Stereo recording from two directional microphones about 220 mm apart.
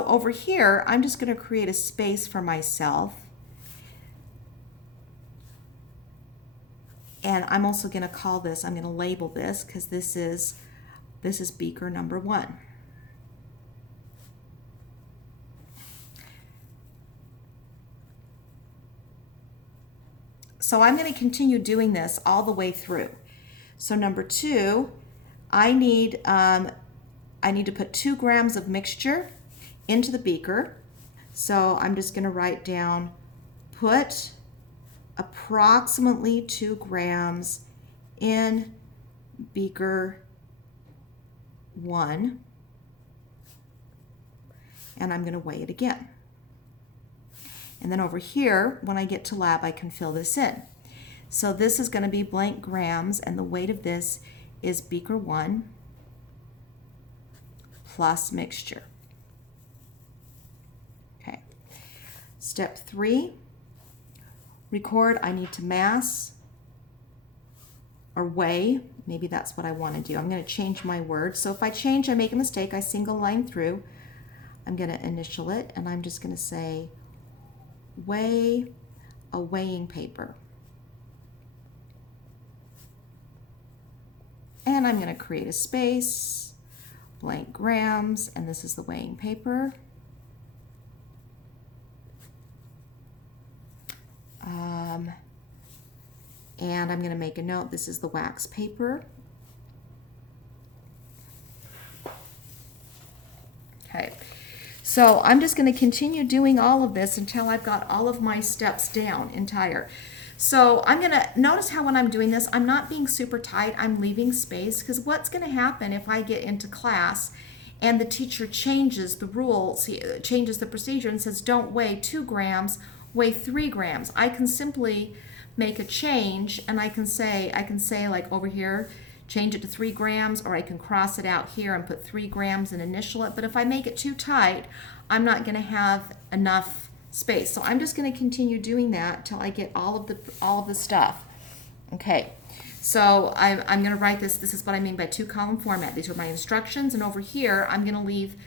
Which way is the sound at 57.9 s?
50° left (ahead or behind).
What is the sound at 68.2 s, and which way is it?
A woman's voice, 40° left (ahead or behind).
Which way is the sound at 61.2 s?
45° left (ahead or behind).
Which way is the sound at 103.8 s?
50° left (ahead or behind).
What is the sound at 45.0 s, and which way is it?
Speech, 45° left (ahead or behind).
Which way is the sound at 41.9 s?
45° left (ahead or behind).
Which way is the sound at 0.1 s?
50° left (ahead or behind).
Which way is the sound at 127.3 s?
50° left (ahead or behind).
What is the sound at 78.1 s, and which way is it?
A woman's voice, 45° left (ahead or behind).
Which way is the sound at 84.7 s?
45° left (ahead or behind).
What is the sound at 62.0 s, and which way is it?
Writing, 40° left (ahead or behind).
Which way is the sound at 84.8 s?
45° left (ahead or behind).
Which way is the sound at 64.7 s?
40° left (ahead or behind).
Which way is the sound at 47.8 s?
45° left (ahead or behind).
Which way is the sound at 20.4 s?
50° left (ahead or behind).